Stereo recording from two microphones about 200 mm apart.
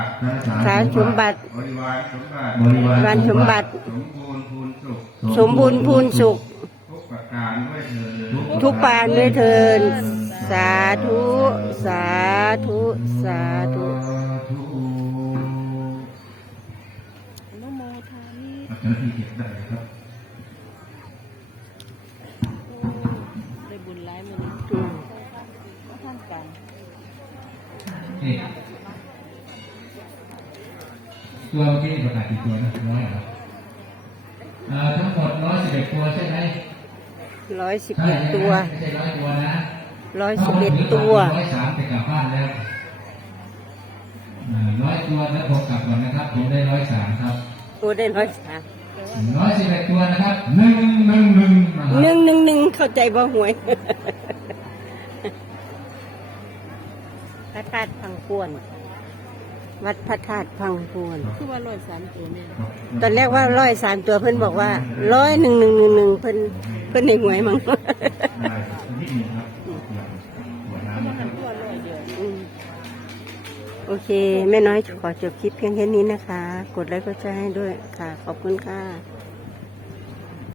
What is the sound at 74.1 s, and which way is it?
Speech, centre (ahead or behind).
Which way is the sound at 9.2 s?
5° right (ahead or behind).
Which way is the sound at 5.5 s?
Centre (ahead or behind).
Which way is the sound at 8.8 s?
5° right (ahead or behind).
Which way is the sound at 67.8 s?
10° right (ahead or behind).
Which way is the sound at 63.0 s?
15° right (ahead or behind).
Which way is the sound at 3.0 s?
5° right (ahead or behind).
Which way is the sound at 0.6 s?
10° right (ahead or behind).